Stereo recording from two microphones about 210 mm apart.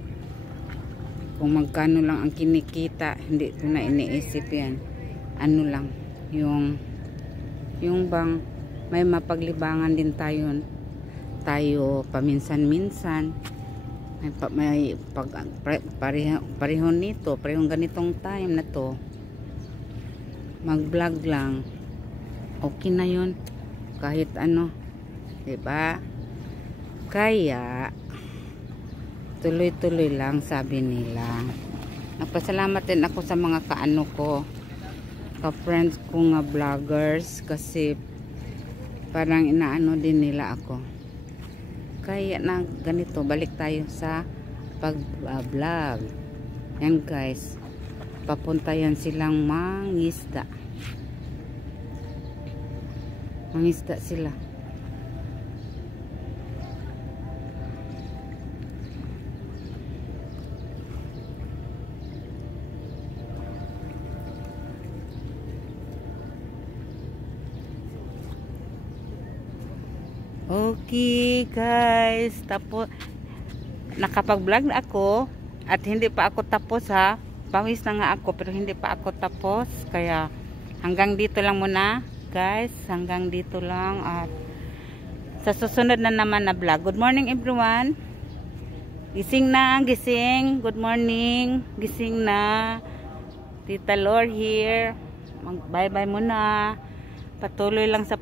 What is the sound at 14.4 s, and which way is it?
Speech, centre (ahead or behind).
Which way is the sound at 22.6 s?
Centre (ahead or behind).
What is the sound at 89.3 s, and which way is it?
Speech, 5° right (ahead or behind).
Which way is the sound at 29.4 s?
Centre (ahead or behind).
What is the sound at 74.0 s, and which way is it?
Speech, centre (ahead or behind).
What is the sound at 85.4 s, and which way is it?
Speech, centre (ahead or behind).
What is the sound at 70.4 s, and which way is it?
Mantra, 40° left (ahead or behind).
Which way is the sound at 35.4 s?
10° right (ahead or behind).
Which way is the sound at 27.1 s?
Centre (ahead or behind).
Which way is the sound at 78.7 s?
Centre (ahead or behind).